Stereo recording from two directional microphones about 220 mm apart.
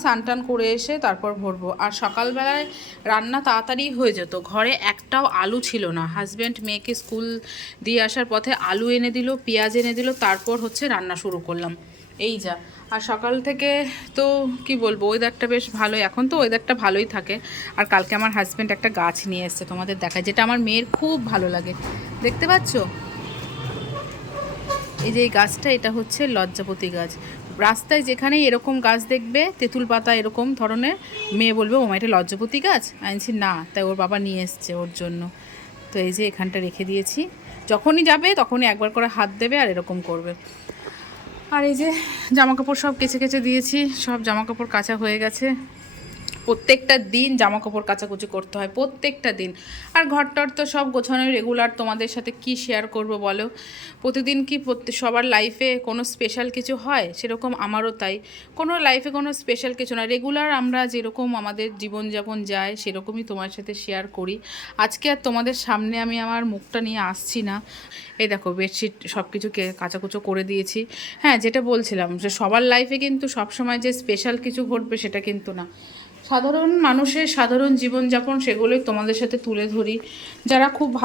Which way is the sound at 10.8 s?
Centre (ahead or behind).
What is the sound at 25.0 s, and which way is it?
A woman's voice, 10° left (ahead or behind).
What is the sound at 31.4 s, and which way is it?
A woman's voice, 10° left (ahead or behind).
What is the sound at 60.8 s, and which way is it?
Speech, centre (ahead or behind).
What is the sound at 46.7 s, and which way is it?
A woman's voice, 5° right (ahead or behind).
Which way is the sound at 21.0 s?
15° left (ahead or behind).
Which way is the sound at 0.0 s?
Centre (ahead or behind).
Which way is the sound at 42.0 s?
25° right (ahead or behind).